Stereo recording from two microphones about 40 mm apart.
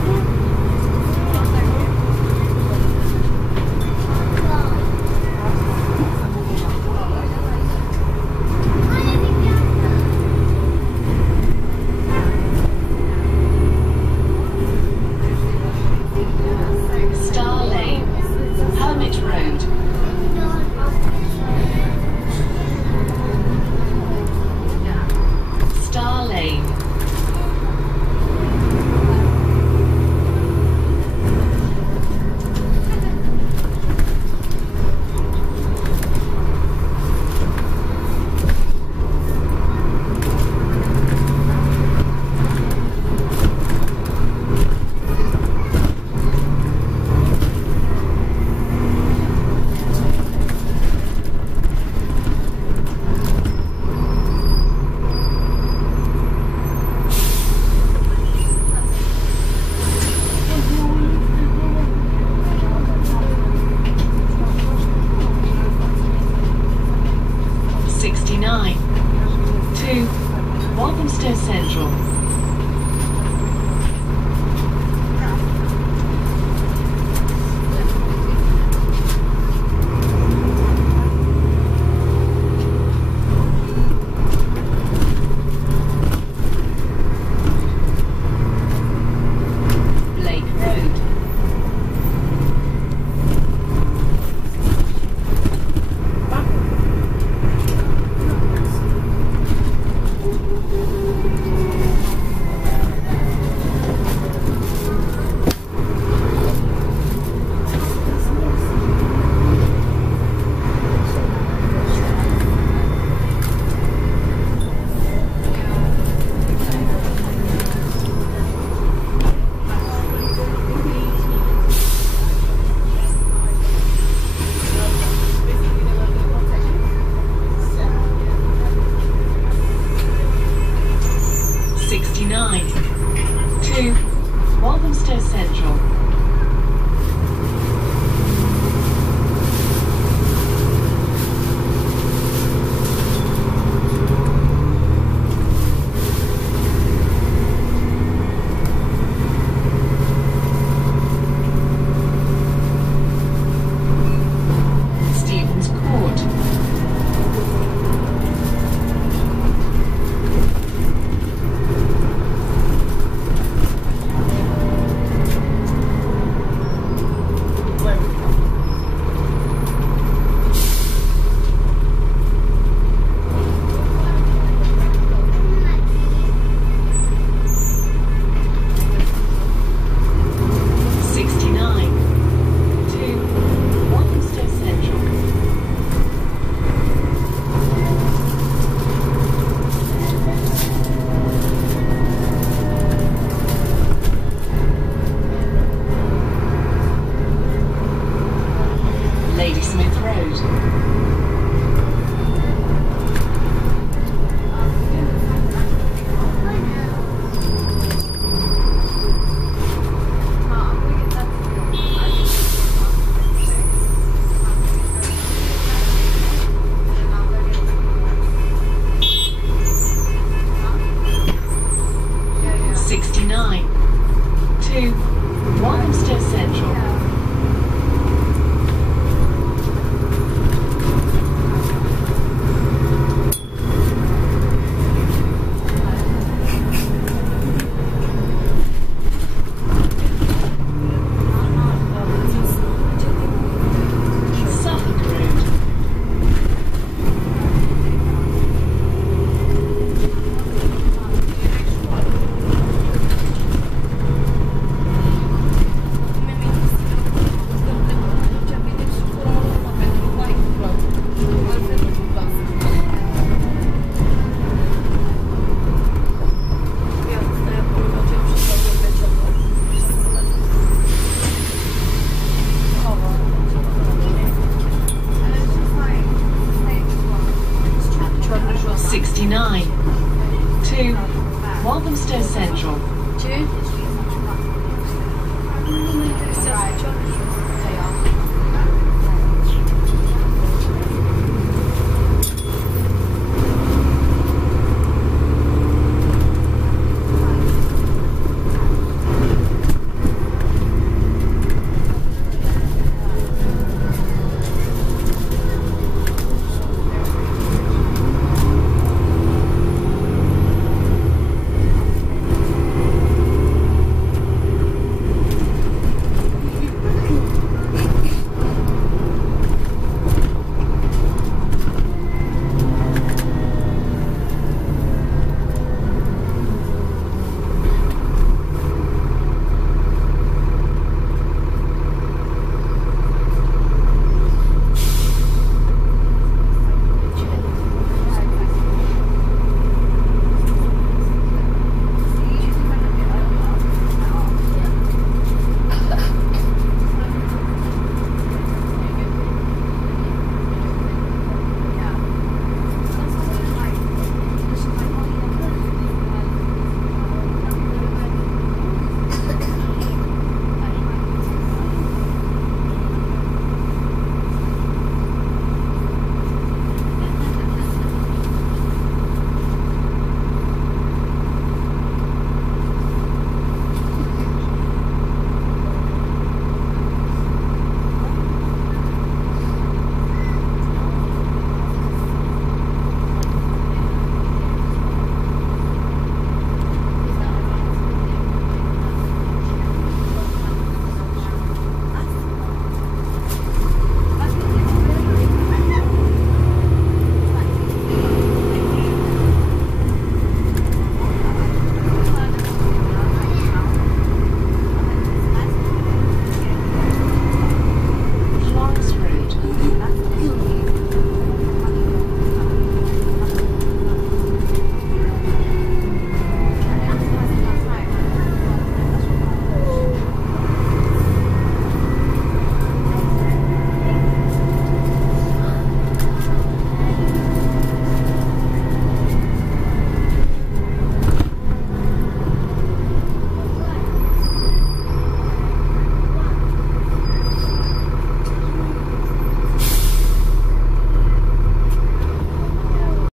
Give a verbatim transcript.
sixty-nine to Walthamstow Central. sixty-nine to Walthamstow Central. sixty-nine to Walthamstow Central. sixty-nine. To Walthamstow Central. Two.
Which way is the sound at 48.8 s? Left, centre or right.
Centre.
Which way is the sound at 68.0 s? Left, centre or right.
Centre.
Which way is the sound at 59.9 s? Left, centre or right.
Centre.